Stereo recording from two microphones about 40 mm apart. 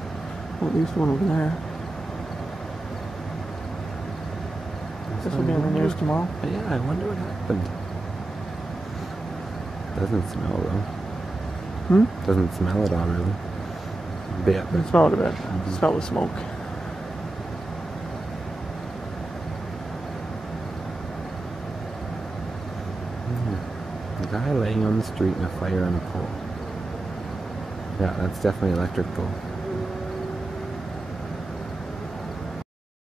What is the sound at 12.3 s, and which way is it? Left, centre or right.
Speech, centre.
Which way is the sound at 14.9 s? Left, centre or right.
Left.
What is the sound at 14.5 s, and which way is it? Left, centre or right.
Speech, centre.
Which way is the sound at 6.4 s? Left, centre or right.
Centre.